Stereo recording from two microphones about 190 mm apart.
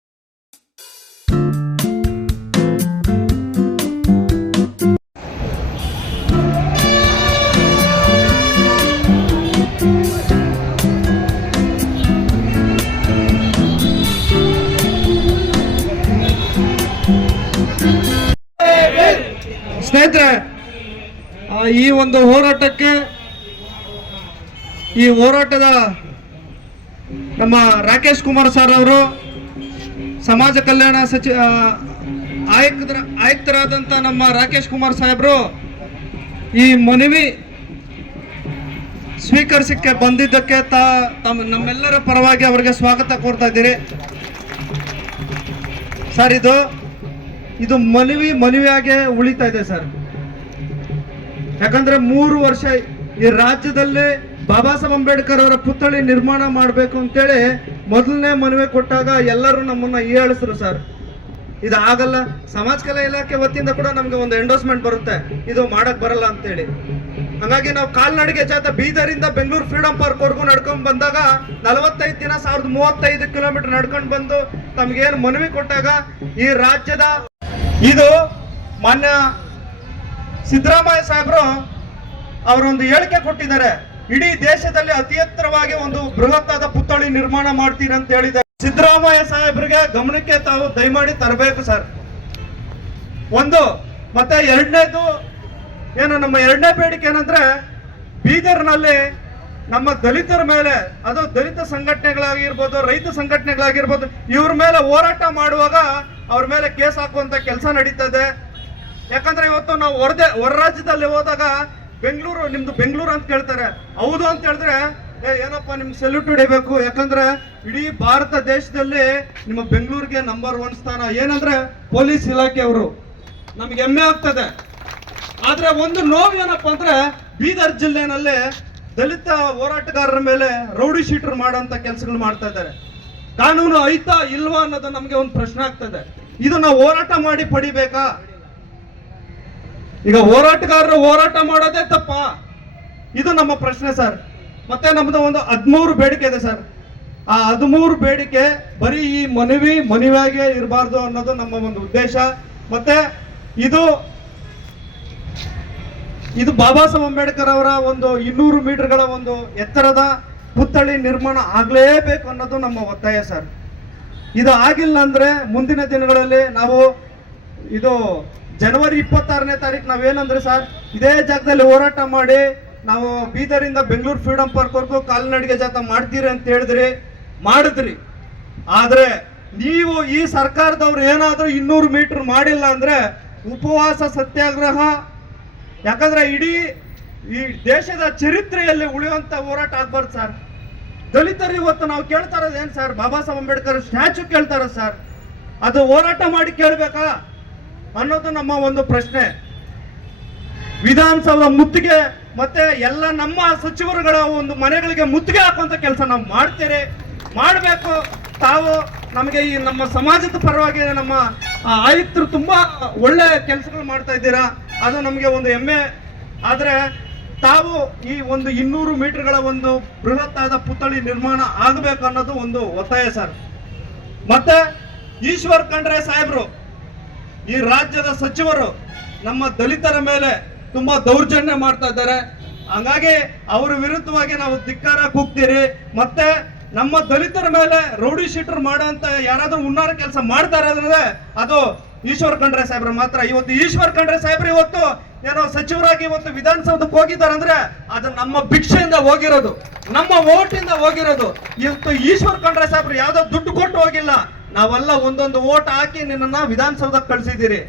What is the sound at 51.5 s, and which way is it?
A man's voice, 55° right (ahead or behind).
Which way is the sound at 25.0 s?
55° right (ahead or behind).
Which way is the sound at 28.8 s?
40° right (ahead or behind).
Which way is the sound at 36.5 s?
50° right (ahead or behind).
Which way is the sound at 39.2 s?
55° right (ahead or behind).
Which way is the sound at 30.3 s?
50° right (ahead or behind).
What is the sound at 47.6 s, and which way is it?
A man's voice, 50° right (ahead or behind).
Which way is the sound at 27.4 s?
60° right (ahead or behind).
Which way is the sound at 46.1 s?
45° right (ahead or behind).